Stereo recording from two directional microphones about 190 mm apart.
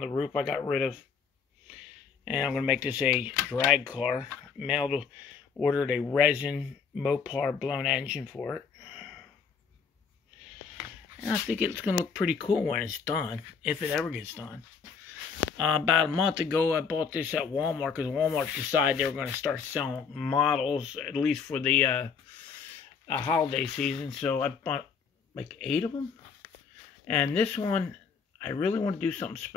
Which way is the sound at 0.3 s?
Centre (ahead or behind).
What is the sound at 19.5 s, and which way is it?
Speech, 5° left (ahead or behind).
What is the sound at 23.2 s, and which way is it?
Speech, 20° left (ahead or behind).